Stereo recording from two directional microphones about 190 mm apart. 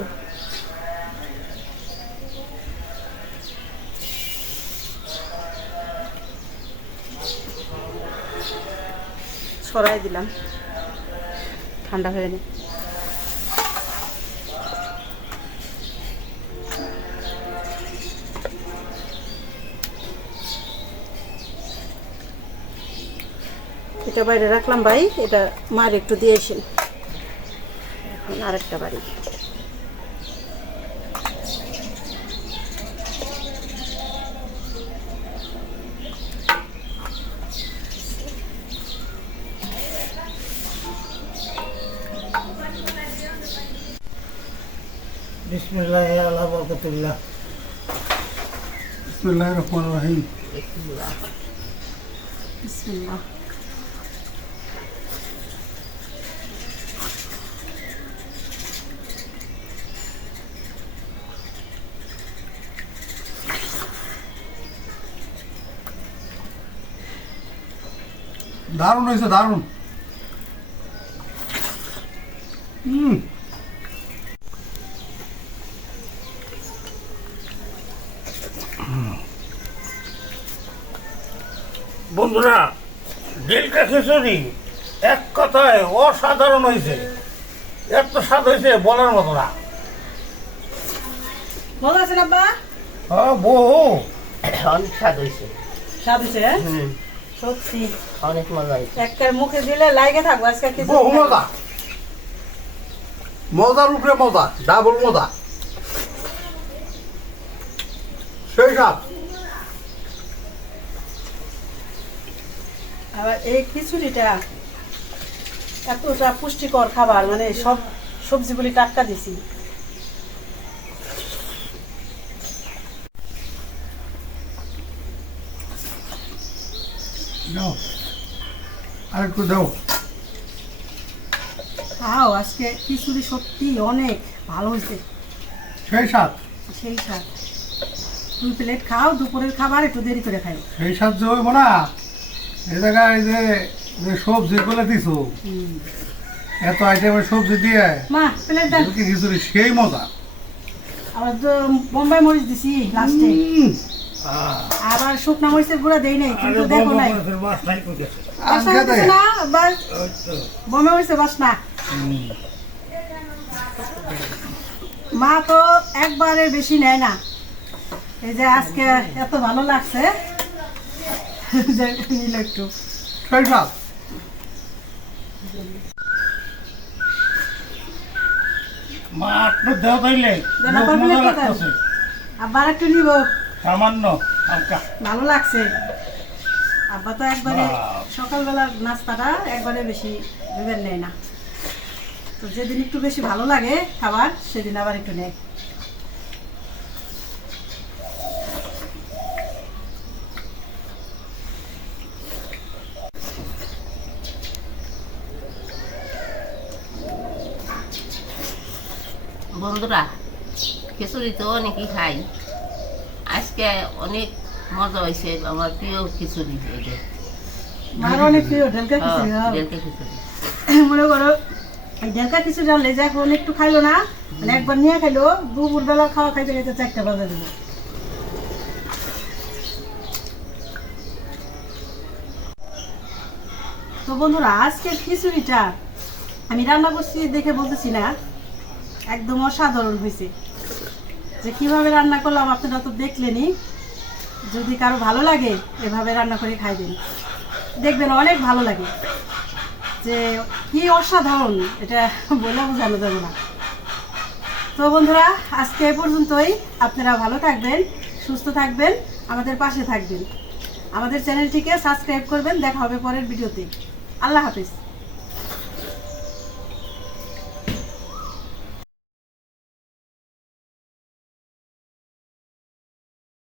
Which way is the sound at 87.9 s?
10° right (ahead or behind).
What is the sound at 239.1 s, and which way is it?
Speech, 15° left (ahead or behind).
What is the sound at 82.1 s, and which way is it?
A man's voice, centre (ahead or behind).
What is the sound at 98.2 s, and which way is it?
Speech, 20° right (ahead or behind).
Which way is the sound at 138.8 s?
10° left (ahead or behind).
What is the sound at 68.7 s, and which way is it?
Speech, 5° left (ahead or behind).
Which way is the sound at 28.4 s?
5° left (ahead or behind).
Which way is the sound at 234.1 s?
15° left (ahead or behind).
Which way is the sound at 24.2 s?
25° right (ahead or behind).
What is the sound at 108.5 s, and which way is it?
Speech, 5° left (ahead or behind).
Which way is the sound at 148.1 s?
15° left (ahead or behind).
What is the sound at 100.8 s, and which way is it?
A man's voice, 5° right (ahead or behind).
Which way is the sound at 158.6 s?
5° left (ahead or behind).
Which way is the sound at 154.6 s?
15° left (ahead or behind).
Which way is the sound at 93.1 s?
10° right (ahead or behind).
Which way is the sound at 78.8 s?
5° right (ahead or behind).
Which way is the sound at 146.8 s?
5° left (ahead or behind).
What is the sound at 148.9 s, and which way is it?
Speech, centre (ahead or behind).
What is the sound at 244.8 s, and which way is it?
Speech, 15° left (ahead or behind).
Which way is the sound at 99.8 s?
20° left (ahead or behind).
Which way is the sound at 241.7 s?
15° left (ahead or behind).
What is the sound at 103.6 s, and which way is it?
A man's voice, 10° right (ahead or behind).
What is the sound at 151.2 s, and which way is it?
Speech, 15° left (ahead or behind).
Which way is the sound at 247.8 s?
15° left (ahead or behind).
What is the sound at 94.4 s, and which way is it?
Speech, 10° left (ahead or behind).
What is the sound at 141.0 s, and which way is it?
Speech, centre (ahead or behind).